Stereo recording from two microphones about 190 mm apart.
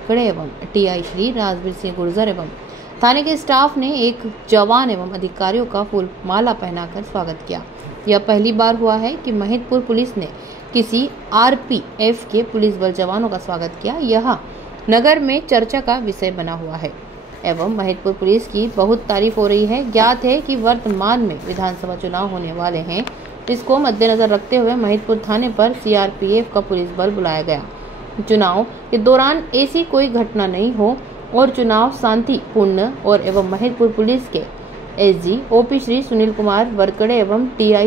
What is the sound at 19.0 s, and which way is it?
A woman's voice, 15° right (ahead or behind).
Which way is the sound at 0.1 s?
15° right (ahead or behind).